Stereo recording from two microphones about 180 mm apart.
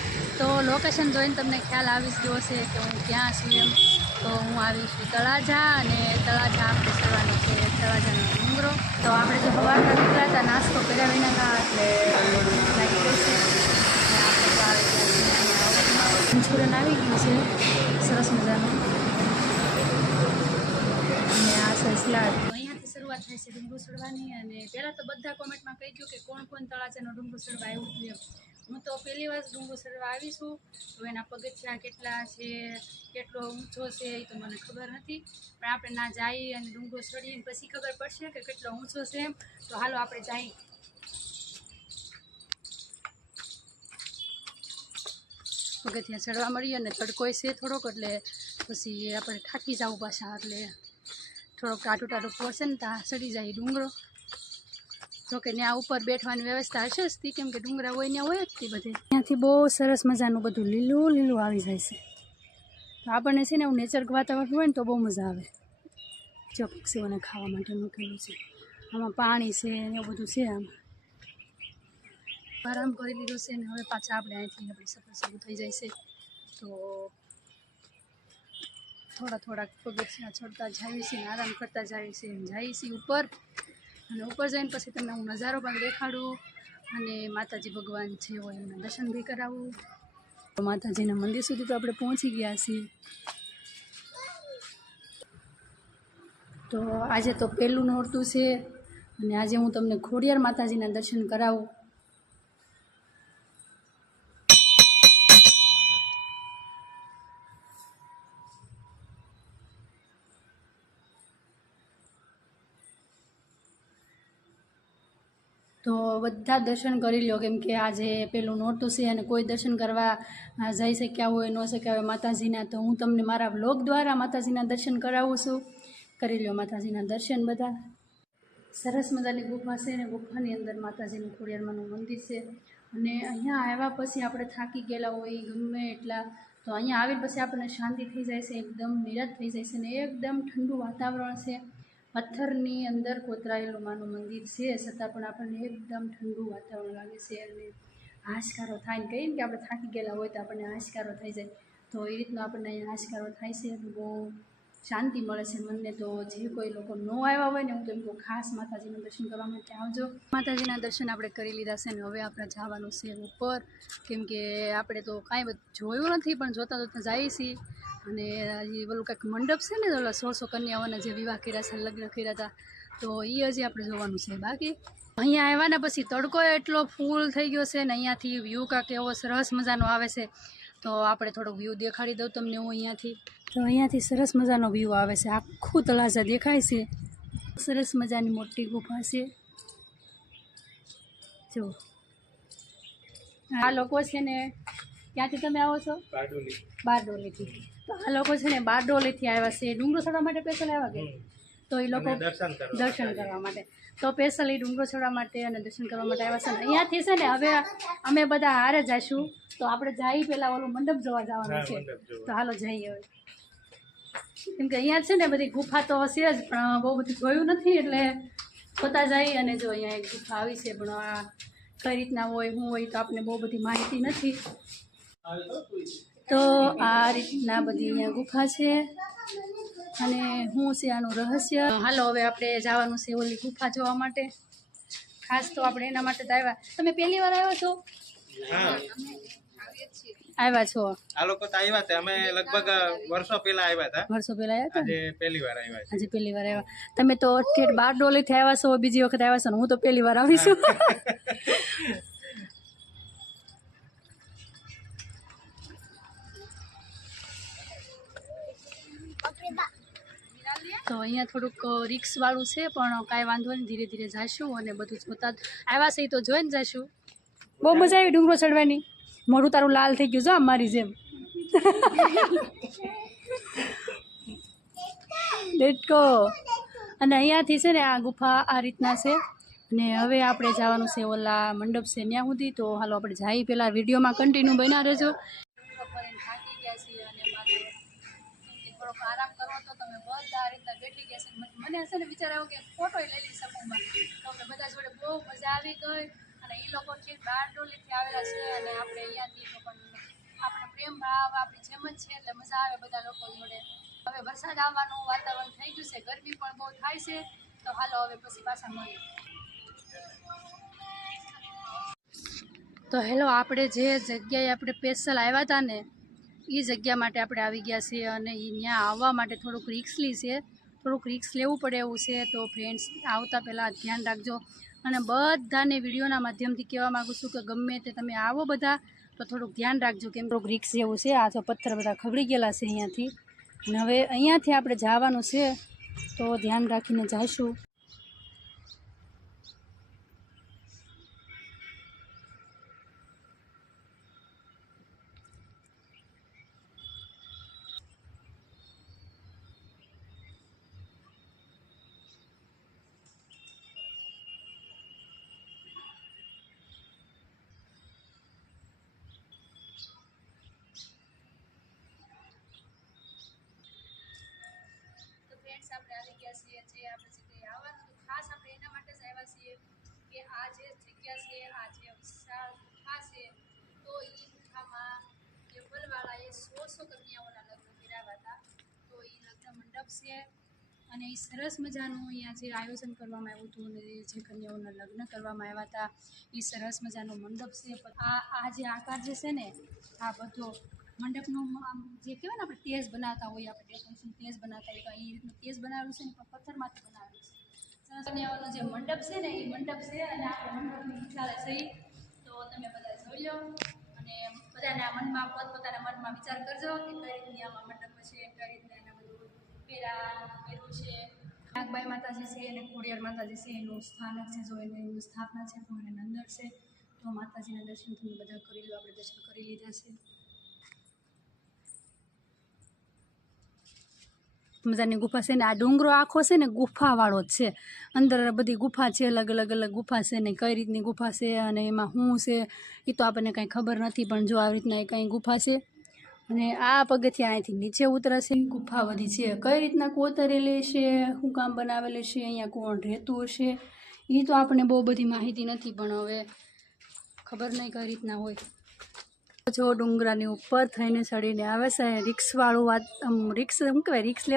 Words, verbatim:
તો લોકેશન જોઈને તમને ખ્યાલ આવી ગયો હશે કે હું ક્યાં છું એમ. તો હું આવી છું તળાજા, અને તળાજા આપણે ચડવાનું છે તળાજાનો ડુંગરો. તો આપણે જે સવારના નીકળ્યા હતા નાસ્તો કર્યા વિના એટલે લાગી ગઈ છે. મંચુરિયન આવી ગયું છે સરસ મજાનું, અને આ છે સલાડ. અહીંયાથી શરૂઆત થાય છે ડુંગરું ચડવાની. અને પહેલાં તો બધા કોમેન્ટમાં કહી ગયું કે કોણ કોણ તળાજાનો ડુંગરું ચડવા આવ્યું હતું એમ. હું તો પહેલી વાર ડુંગરું ચડવા આવી છું. તો એના પગથિયા કેટલા છે, કેટલો ઊંચો છે એ તો મને ખબર નથી, પણ આપણે ના જઈએ અને ડુંગરો ચડીને પછી ખબર પડશે કે કેટલો ઊંચો છે એમ. તો હાલો આપણે જઈએ. પગથિયા ચડવા મળીએ અને તડકોય છે થોડોક, એટલે પછી આપણે થાકી જવું પાછા, એટલે થોડોક ટાટું ટાટું પડશે ને ત્યાં ચડી જાય ડુંગરો. જોકે ત્યાં ઉપર બેઠવાની વ્યવસ્થા હશે જ, કેમ કે ડુંગરા હોય ત્યાં હોય જ તે બધે. ત્યાંથી બહુ સરસ મજાનું બધું લીલું લીલું આવી જાય છે. તો આપણને છે ને એવું નેચર વાતાવરણ હોય ને તો બહુ મજા આવે. જો પક્ષીઓને ખાવા માટે મૂકેલું છે, આમાં પાણી છે ને એવું બધું છે. આમાં આરામ કરી લીધો છે ને હવે પાછા આપણે અહીંથી આપણી સફર શરૂ થઈ જાય છે. તો થોડા થોડાક પગથિયા ચડતા જાય છે ને આરામ કરતા જાય છે, જાય છે ઉપર. અને ઉપર જઈને પછી તમને હું નજારો પણ દેખાડું, અને માતાજી ભગવાન છે હોય એના દર્શન બી કરાવું. તો માતાજીના મંદિર સુધી તો આપણે પહોંચી ગયા છીએ. તો આજે તો પહેલું નોરતું છે, અને આજે હું તમને ખોડિયાર માતાજીના દર્શન કરાવું. તો બધા દર્શન કરી લો, કેમ કે આજે પેલું નોરતું છે અને કોઈ દર્શન કરવા જઈ શક્યા હોય ન શક્યા હોય માતાજીના, તો હું તમને મારા વ્લોગ દ્વારા માતાજીના દર્શન કરાવું છું. કરી લો માતાજીના દર્શન બધા. સરસ મજાની ગુફા છે, અને ગુફાની અંદર માતાજીનું ખોડિયારમાંનું મંદિર છે. અને અહીંયા આવ્યા પછી આપણે થાકી ગયેલા હોય ગમે એટલા, તો અહીંયા આવી પછી આપણને શાંતિ થઈ જાય છે, એકદમ નિરાશ થઈ જાય છે, અને એકદમ ઠંડુ વાતાવરણ છે. પથ્થરની અંદર કોતરાયેલું માનું મંદિર છે, છતાં પણ આપણને એકદમ ઠંડુ વાતાવરણ લાગે છે, અને હાશકારો થાય ને કહીએ ને કે આપણે થાકી ગયેલા હોય તો આપણને હાશકારો થઈ જાય. તો એ રીતનો આપણને અહીંયા હાશકારો થાય છે, એટલે બહુ શાંતિ મળે છે મનને. તો જે કોઈ લોકો ન આવ્યા હોય ને હું તો એમ કહું ખાસ માતાજીના દર્શન કરવા માટે આવજો. માતાજીના દર્શન આપણે કરી લીધા છે, ને હવે આપણે જવાનું છે ઉપર, કેમ કે આપણે તો કાંઈ જોયું નથી, પણ જોતાં જોતાં જઈએ છીએ. અને હજી પેલું કંઈક મંડપ છે ને ઓલા સોળસો કન્યાઓના જે વિવાહ કર્યા છે, લગ્ન કર્યા હતા, તો એ હજી આપણે જોવાનું છે બાકી. અહીંયા આવ્યા ને પછી તડકો એટલો ફૂલ થઈ ગયો છે ને અહીંયાથી વ્યૂ કાંક એવો સરસ મજાનો આવે છે. તો આપણે થોડોક વ્યૂ દેખાડી દઉં તમને હું અહીંયાથી. તો અહીંયાથી સરસ મજાનો વ્યૂ આવે છે, આખું તળાજા દેખાય છે. સરસ મજાની મોટી ગુફા છે. જો આ લોકો છે ને ક્યાંથી તમે આવો છો? બારડોલી. બારડોલીથી. તો આ લોકો છે ને બારડોલીથી આવ્યા છે ડુંગરો ચડવા માટે સ્પેશલ આવ્યા કે તો એ લોકો દર્શન દર્શન કરવા માટે તો સ્પેશલી ડુંગરો ચડવા માટે અને દર્શન કરવા માટે આવ્યા છે. અહીંયાથી છે ને હવે અમે બધા હારે જઈશું, તો આપણે જઈ પહેલાં ઓલું મંડપ જોવા જવાનું છે. તો હાલો જઈએ હવે, કેમ કે અહીંયા છે ને બધી ગુફા તો હશે જ, પણ બહુ બધું જોયું નથી, એટલે જોતા જઈએ. અને જો અહીંયા એક ગુફા આવી છે, પણ આ કઈ રીતના હોય શું હોય તો આપણને બહુ બધી માહિતી નથી. તો આ રીતના બધી અહીંયા ગુફા છે, અને શું છે આનું રહસ્ય. હાલો હવે આપણે જવાનું છે ઓલી ગુફા જોવા માટે. ખાસ તો આપણે એના માટે જ આવ્યા. તમે પહેલી વાર આવ્યા છો? આવ્યા છો? આ લોકો તો આવ્યા હતા, અમે લગભગ વર્ષો પહેલા આવ્યા હતા. વર્ષો પહેલા આવ્યા હતા? આજે પહેલી વાર આવ્યા છે. આજે પહેલી વાર આવ્યા. તમે તો ઠેઠ બાર ડોલી થી આવ્યા છો, બીજી વખત આવ્યા છો ને હું તો પહેલી વાર આવી છું. તો અહીંયા થોડુંક રિક્સ વાળું છે પણ કાંઈ વાંધો નહીં, ધીરે ધીરે જઈશું અને બધું જોતા આવ્યા છે તો જોઈને જઈશું. બહુ મજા આવી ડુંગરો ચડવાની. મોઢું તારું લાલ થઈ ગયું જો મારી જેમ. ડેટકો. અને અહીંયાથી છે ને આ ગુફા આ રીતના છે અને હવે આપણે જવાનું છે ઓલા મંડપ છે ત્યાં સુધી. તો હાલો આપણે જઈએ, પહેલાં વિડીયોમાં કન્ટિન્યુ બન્યા રહેજો. થાકી ગયા છીએ અને મારે થોડોક આરામ કરવો તો તમે બધા આ રીતના બેઠી ગયા છે. મને હશે ને વિચાર આવ્યો કે ફોટો લઈ લઈ શકું. તો અમે બધા જોડે બહુ મજા આવી ગઈ અને એ લોકો છે બાર ડોલીથી આવેલા છે અને આપણે અહીંયાથી તો પણ આપણે પ્રેમ ભાવ આપણી જેમ જ છે એટલે મજા આવે બધા લોકો જોડે. હવે વરસાદ આવવાનું વાતાવરણ થઈ ગયું છે, ગરમી પણ બહુ થાય છે. તો હાલો હવે પછી પાછા મળીએ. તો હેલો, આપણે જે જગ્યાએ આપણે સ્પેશિયલ આવ્યા હતા ને એ જગ્યા માટે આપણે આવી ગયા છીએ અને એ ત્યાં આવવા માટે થોડુંક રિસ્કલી છે, થોડુંક રિસ્ક લેવું પડે એવું છે. તો ફ્રેન્ડ્સ આવતા પહેલાં ધ્યાન રાખજો અને બધાને વિડીયોના માધ્યમથી કહેવા માગું છું કે ગમે તે તમે આવો બધા તો થોડુંક ધ્યાન રાખજો, કેમ થોડુંક રિસ્ક જેવું છે. આ તો પથ્થર બધા ખબડી ગયેલા છે અહીંયાથી અને હવે અહીંયાથી આપણે જવાનું છે તો ધ્યાન રાખીને જઈશું. આપણે આવી ગયા છીએ જે આપણે જગ્યાએ આવવાનું ખાસ આપણે એના માટે જ આવ્યા છીએ કે આ જે જગ્યા છે, આ જે વિશાળ ગુફા છે, તો એ ગુફામાં કેવલવાળાએ સો સો કન્યાઓના લગ્ન કરાવ્યા હતા. તો એ લગ્ન મંડપ છે અને એ સરસ મજાનું અહીંયા જે આયોજન કરવામાં આવ્યું હતું અને જે કન્યાઓના લગ્ન કરવામાં આવ્યા હતા એ સરસ મજાનો મંડપ છે. આ આ જે આકાર જે છે ને આ બધો મંડપનું આમ જે કહેવાય ને આપણે તેજ બનાવતા હોઈએ, આપણે ડેકોરેશન તેજ બનાવતા હોઈએ તો એ રીતનું તેજ બનાવેલું છે ને પણ પથ્થરમાંથી બનાવેલું છે. કન્યાઓનો જે મંડપ છે ને એ મંડપ છે અને આપણે મંડપની વિચારે છે તો તમે બધા જોઈ લો અને બધાના મનમાં પોતપોતાના મનમાં વિચાર કરજો કે કઈ રીતની આમાં મંડપ છે, કઈ રીતના એના બધું પેરા પહેરવું છે. નાગબાઈ માતાજી છે અને ખોડિયાર માતાજી છે એનું સ્થાનક છે, જો એની સ્થાપના છે તો એને અંદર છે. તો માતાજીના દર્શન તમે બધા કરી લો, આપણે દર્શન કરી લીધા છે. મજાની ગુફા છે ને આ ડુંગરો આખો છે ને ગુફાવાળો જ છે, અંદર બધી ગુફા છે, અલગ અલગ અલગ ગુફા છે ને કઈ રીતની ગુફા છે અને એમાં શું છે એ તો આપણને કાંઈ ખબર નથી. પણ જો આવી રીતના એ કંઈ ગુફા છે અને આ પગથિયાં અહીંથી નીચે ઉતરશે. ગુફા બધી છે કઈ રીતના કોતરેલી છે, શું કામ બનાવેલું છે, અહીંયા કોણ રહેતું હશે એ તો આપણને બહુ બધી માહિતી નથી પણ હવે ખબર નહીં કઈ રીતના હોય. જો ડુંગરાની ઉપર થઈને ચડીને આવે છે રિક્સવાળું વાત, આમ રિક્સ શું કહેવાય, રિક્સ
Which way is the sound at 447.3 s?
20° right (ahead or behind).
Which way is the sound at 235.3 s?
5° right (ahead or behind).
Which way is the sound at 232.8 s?
5° left (ahead or behind).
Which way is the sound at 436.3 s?
Centre (ahead or behind).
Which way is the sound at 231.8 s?
10° right (ahead or behind).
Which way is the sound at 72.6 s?
10° right (ahead or behind).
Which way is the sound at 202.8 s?
5° left (ahead or behind).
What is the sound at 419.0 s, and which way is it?
A woman's voice, 20° right (ahead or behind).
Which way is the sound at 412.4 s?
15° right (ahead or behind).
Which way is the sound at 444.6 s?
40° right (ahead or behind).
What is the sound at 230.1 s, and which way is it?
Female singing, 10° left (ahead or behind).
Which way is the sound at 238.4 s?
60° left (ahead or behind).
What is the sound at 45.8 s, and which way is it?
Speech, 15° right (ahead or behind).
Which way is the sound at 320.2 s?
5° right (ahead or behind).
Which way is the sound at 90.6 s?
15° left (ahead or behind).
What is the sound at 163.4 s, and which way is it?
A woman's voice, 5° right (ahead or behind).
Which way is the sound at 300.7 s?
15° right (ahead or behind).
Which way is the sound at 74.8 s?
Centre (ahead or behind).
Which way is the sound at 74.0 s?
15° right (ahead or behind).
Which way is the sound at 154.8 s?
10° right (ahead or behind).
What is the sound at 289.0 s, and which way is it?
Speech, 15° right (ahead or behind).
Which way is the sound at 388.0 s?
20° right (ahead or behind).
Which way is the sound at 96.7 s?
15° left (ahead or behind).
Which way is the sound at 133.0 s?
10° right (ahead or behind).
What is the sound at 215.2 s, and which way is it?
Speech, 5° right (ahead or behind).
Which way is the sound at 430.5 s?
10° left (ahead or behind).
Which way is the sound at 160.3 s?
15° right (ahead or behind).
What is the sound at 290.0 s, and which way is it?
Female singing, 15° right (ahead or behind).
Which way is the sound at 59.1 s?
20° left (ahead or behind).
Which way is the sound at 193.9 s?
10° left (ahead or behind).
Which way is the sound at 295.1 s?
15° right (ahead or behind).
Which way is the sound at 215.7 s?
5° left (ahead or behind).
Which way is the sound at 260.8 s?
15° right (ahead or behind).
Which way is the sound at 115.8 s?
10° left (ahead or behind).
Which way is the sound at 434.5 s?
25° left (ahead or behind).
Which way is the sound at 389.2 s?
Centre (ahead or behind).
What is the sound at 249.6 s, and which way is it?
Speech, 20° left (ahead or behind).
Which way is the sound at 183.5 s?
20° left (ahead or behind).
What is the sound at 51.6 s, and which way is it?
Speech, 15° right (ahead or behind).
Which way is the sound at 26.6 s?
5° left (ahead or behind).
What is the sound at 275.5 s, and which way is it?
Speech, 10° left (ahead or behind).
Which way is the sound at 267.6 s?
10° left (ahead or behind).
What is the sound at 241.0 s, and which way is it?
A man's voice, 20° left (ahead or behind).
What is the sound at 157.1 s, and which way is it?
A woman's voice, 5° right (ahead or behind).